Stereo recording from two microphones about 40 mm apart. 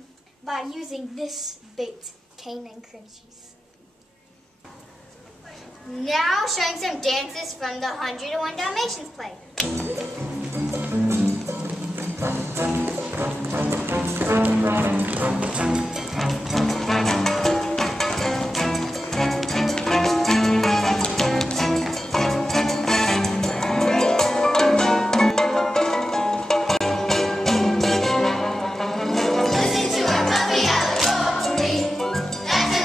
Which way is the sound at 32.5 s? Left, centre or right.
Centre.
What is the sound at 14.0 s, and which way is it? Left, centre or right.
Music, right.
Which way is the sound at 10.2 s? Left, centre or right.
Centre.